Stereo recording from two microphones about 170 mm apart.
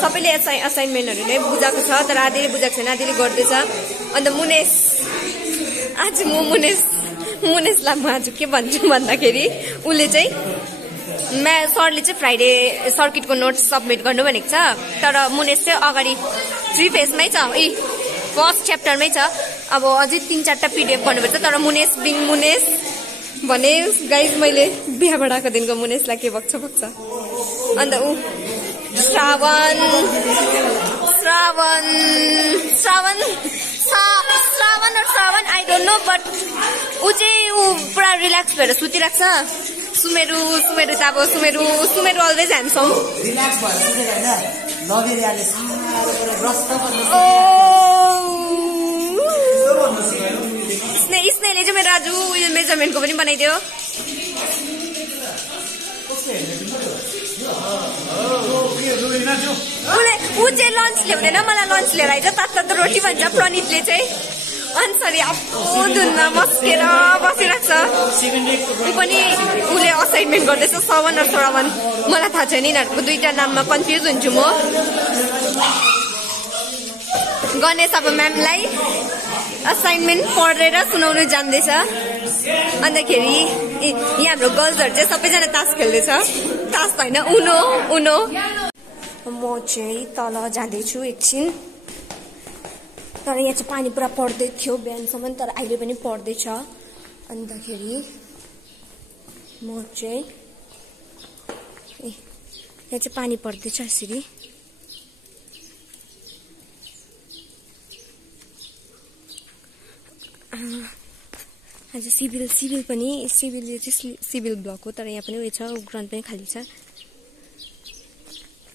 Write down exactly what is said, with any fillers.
सबैले असाइनमेन्टहरु नै बुझाएको छ तर आदिले बुझाएको छैन आदिले गर्दैछ अन्त मुनेश आज म मुनेश मुनेशलाई म आज के भन्छु भन्दाखेरि उले चाहिँ मै सरले चाहिँ फ्राइडे सर्किटको नोट्स सबमिट गर्नु भनेको छ तर मुनेश चाहिँ अगाडि थ्री फेजमै छ ए फर्स्ट च्याप्टरमै छ अब अझै तीन चारटा पीडीएफ गर्नुपर्छ तर मुनेश बिङ मुनेश भने गाइज मैले बिहाबाट आएको दिनको मुनेशलाई के बक्छ बक्छ अन्त ऊ श्रावण श्रावण श्रावण श्रावण और श्रावण आई डोन्ट नो बट ऊ चाहिँ ऊ पुरा रिल्याक्स भएर सुतिरहेको छ सुमेरु सुमेरु त अब Sumeru Sumeru always handsome relax भएर सुतेर हैन नगेरियाले सारो पुरा ग्रस्त बन्नु ओ स्ने स्नेले चाहिँ मेरो राजु यो मेजरमेन्टको पनि बनाइदियो उले ऊ चाहिँ लन्च ल्याउँदैन मलाई लन्च लिएर आइज तात तात रोटी भन्छ प्रणितले चाहिँ अन्सरी अप्पो धुनमा मस्केर बसिरहेको छ ऊ पनि उसले असाइनमेन्ट गर्दैछ श्रवण र श्रवण मलाई थाहा छैन यिनीहरूको दुईटा नाममा कन्फ्युज हुन्छु म गणेश अब म्यामलाई असाइनमेन्ट पढेर सुनाउनु जान्दैछ अन्तखेरि यहाँ हाम्रो गर्ल्सहरू चाहिँ सबैजना तास खेल्दैछ तास त होइन उनो उनो म चाहिँ तल जाँदैछु एकछिन तर यहाँ चाहिँ पानी पुरा पर्दै थियो बिहानसम्म तर अहिले पनि पर्दैछ अन्तखेरि म चाहिँ ए यहाँ चाहिँ पानी पर्दैछ यसरी आज सिभिल सिभिल पनि सिभिल यो चाहिँ सिभिल ब्लक हो तर यहाँ पनि उयो छ ग्राउन्ड पनि खाली छ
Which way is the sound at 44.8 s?
20° right (ahead or behind).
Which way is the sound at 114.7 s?
15° left (ahead or behind).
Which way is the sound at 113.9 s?
Centre (ahead or behind).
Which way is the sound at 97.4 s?
20° right (ahead or behind).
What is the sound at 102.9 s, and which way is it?
Speech, 10° right (ahead or behind).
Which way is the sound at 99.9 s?
15° right (ahead or behind).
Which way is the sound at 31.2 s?
10° right (ahead or behind).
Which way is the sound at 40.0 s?
10° right (ahead or behind).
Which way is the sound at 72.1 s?
Centre (ahead or behind).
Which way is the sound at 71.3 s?
Centre (ahead or behind).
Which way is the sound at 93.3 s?
10° right (ahead or behind).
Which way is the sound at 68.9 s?
Centre (ahead or behind).